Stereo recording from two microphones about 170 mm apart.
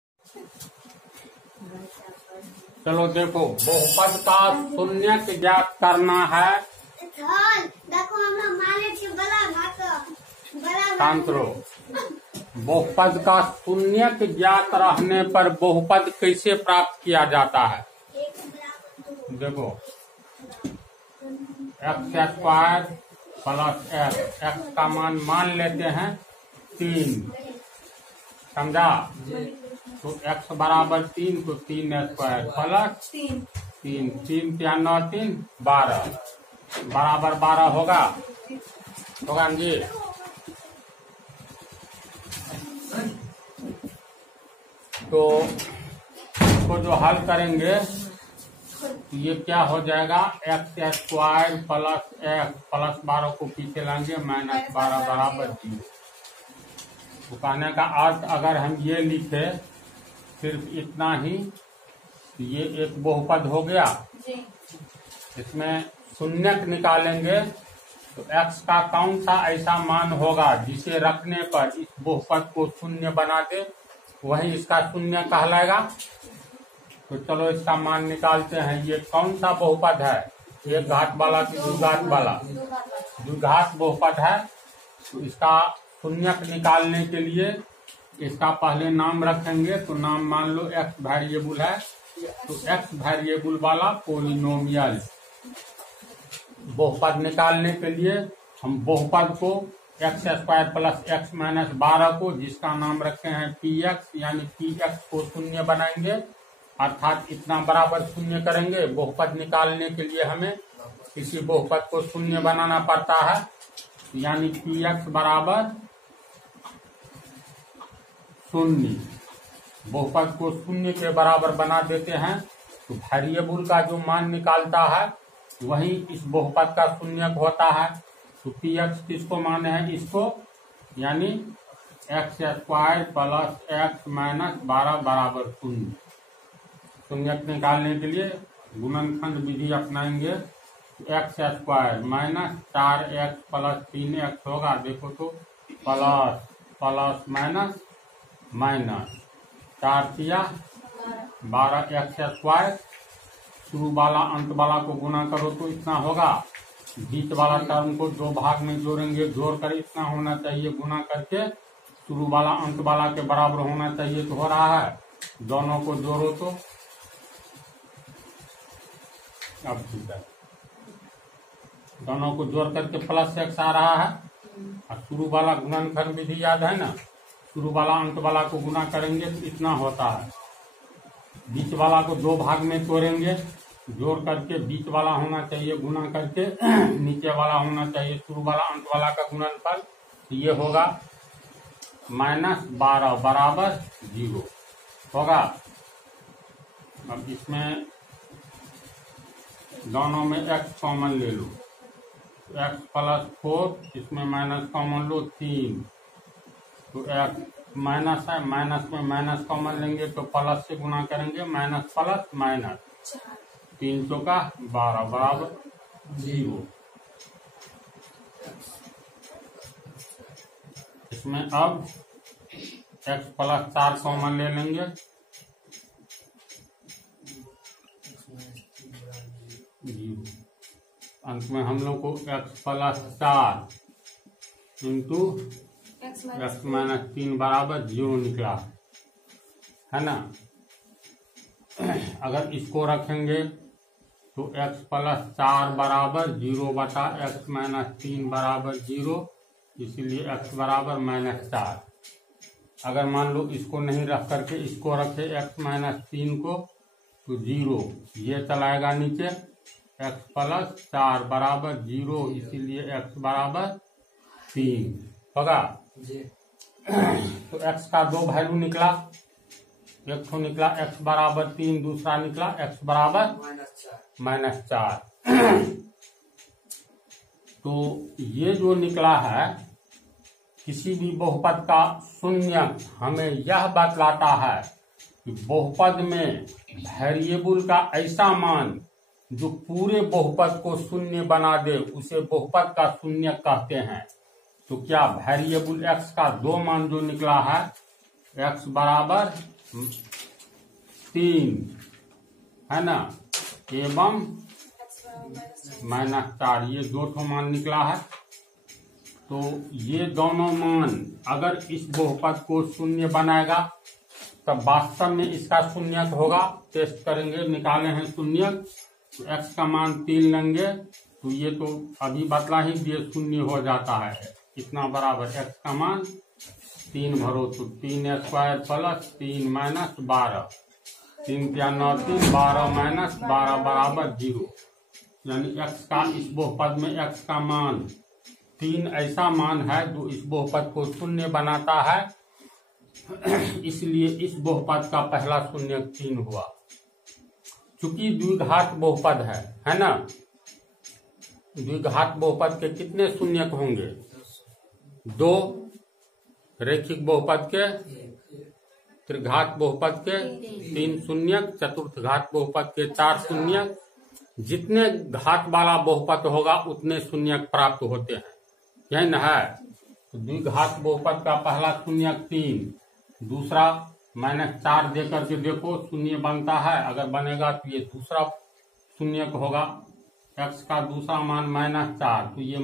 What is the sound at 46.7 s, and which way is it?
A man's voice, 10° right (ahead or behind).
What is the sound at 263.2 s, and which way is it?
A man's voice, 5° right (ahead or behind).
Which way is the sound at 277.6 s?
15° right (ahead or behind).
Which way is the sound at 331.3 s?
5° right (ahead or behind).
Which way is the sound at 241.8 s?
5° right (ahead or behind).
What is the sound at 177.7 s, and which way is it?
A man's voice, 15° right (ahead or behind).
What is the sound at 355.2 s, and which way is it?
A man's voice, 5° right (ahead or behind).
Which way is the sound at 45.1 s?
15° right (ahead or behind).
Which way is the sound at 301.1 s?
15° right (ahead or behind).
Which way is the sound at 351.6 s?
10° right (ahead or behind).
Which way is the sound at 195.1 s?
15° right (ahead or behind).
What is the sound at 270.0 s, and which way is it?
Speech, 10° right (ahead or behind).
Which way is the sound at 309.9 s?
10° right (ahead or behind).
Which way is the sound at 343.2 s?
5° right (ahead or behind).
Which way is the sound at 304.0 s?
15° right (ahead or behind).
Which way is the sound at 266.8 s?
15° right (ahead or behind).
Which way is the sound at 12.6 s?
15° right (ahead or behind).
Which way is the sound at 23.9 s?
10° right (ahead or behind).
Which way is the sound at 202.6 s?
15° right (ahead or behind).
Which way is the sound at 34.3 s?
10° right (ahead or behind).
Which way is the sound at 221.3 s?
15° right (ahead or behind).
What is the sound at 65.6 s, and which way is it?
Speech, 15° right (ahead or behind).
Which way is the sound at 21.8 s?
10° right (ahead or behind).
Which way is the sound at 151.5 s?
15° right (ahead or behind).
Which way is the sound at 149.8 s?
15° right (ahead or behind).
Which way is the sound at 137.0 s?
15° right (ahead or behind).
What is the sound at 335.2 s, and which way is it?
A man's voice, 10° right (ahead or behind).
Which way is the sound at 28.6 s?
15° right (ahead or behind).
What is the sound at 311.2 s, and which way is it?
Speech, 5° right (ahead or behind).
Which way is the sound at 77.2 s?
10° right (ahead or behind).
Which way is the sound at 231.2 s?
5° right (ahead or behind).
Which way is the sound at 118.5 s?
10° right (ahead or behind).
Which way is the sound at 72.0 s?
10° right (ahead or behind).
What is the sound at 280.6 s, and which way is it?
Speech, 15° right (ahead or behind).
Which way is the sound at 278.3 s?
10° right (ahead or behind).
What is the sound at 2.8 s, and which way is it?
A man's voice, 35° right (ahead or behind).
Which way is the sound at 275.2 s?
10° right (ahead or behind).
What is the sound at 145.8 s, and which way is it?
A man's voice, 20° right (ahead or behind).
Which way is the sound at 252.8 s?
15° right (ahead or behind).